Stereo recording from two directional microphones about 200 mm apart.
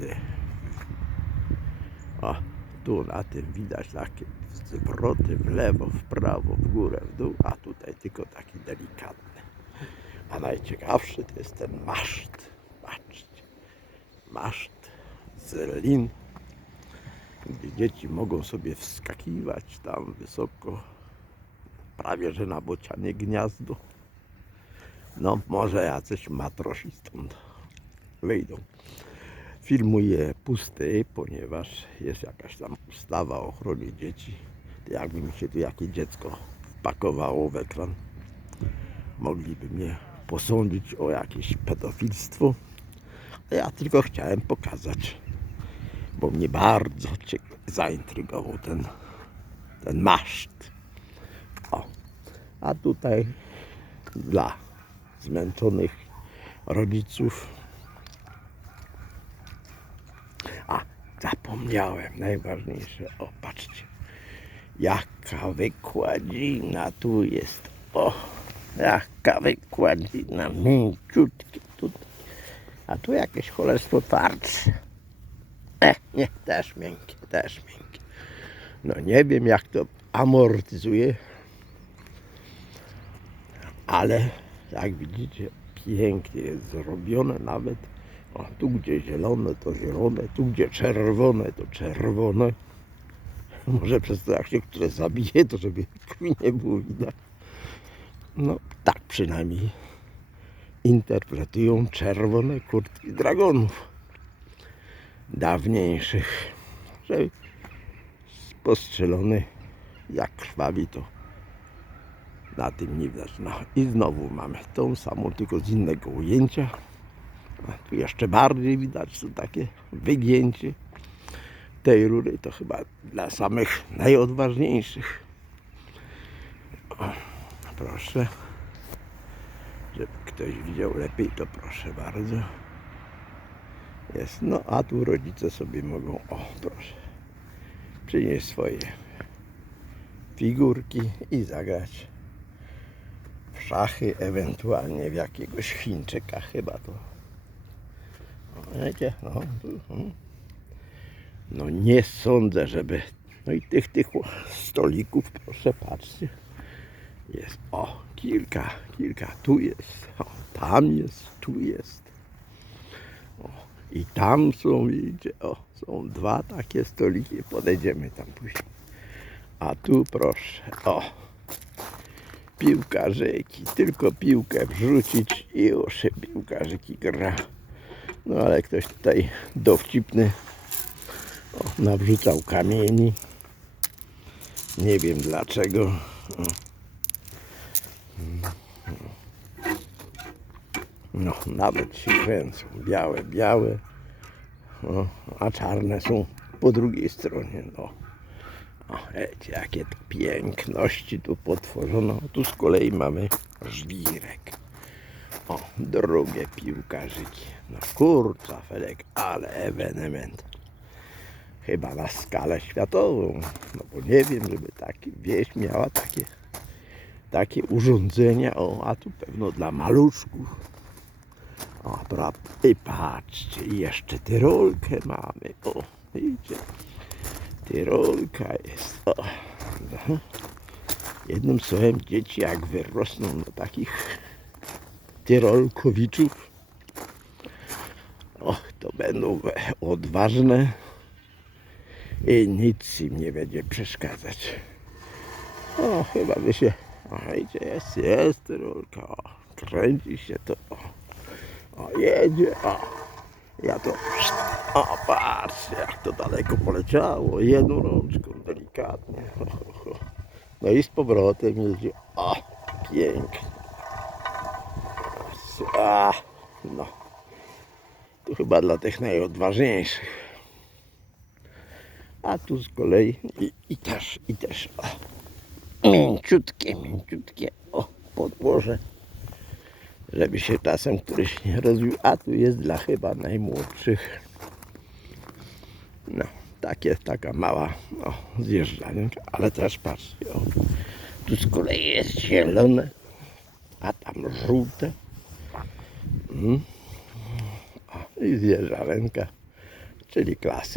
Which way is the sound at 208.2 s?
Centre (ahead or behind).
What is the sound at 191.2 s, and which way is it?
Speech, 10° left (ahead or behind).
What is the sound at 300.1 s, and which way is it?
Speech, centre (ahead or behind).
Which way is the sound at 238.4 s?
Centre (ahead or behind).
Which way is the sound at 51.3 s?
10° right (ahead or behind).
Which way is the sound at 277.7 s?
10° right (ahead or behind).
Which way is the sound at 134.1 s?
Centre (ahead or behind).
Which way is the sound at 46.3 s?
Centre (ahead or behind).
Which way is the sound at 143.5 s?
Centre (ahead or behind).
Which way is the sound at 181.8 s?
10° right (ahead or behind).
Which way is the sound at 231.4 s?
Centre (ahead or behind).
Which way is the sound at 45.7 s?
Centre (ahead or behind).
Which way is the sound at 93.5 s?
10° right (ahead or behind).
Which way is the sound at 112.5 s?
5° right (ahead or behind).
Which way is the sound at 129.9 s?
5° right (ahead or behind).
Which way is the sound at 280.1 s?
Centre (ahead or behind).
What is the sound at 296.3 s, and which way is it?
Speech, centre (ahead or behind).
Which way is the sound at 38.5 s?
Centre (ahead or behind).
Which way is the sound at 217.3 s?
10° right (ahead or behind).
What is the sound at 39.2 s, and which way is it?
Speech, centre (ahead or behind).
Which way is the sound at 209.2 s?
5° right (ahead or behind).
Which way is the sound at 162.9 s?
5° left (ahead or behind).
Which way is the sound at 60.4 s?
10° left (ahead or behind).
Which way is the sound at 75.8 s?
5° left (ahead or behind).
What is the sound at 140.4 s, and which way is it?
Speech, centre (ahead or behind).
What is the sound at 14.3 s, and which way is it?
Speech, centre (ahead or behind).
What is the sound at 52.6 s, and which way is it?
Speech, 15° right (ahead or behind).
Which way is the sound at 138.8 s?
5° right (ahead or behind).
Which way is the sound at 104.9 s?
Centre (ahead or behind).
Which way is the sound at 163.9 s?
5° right (ahead or behind).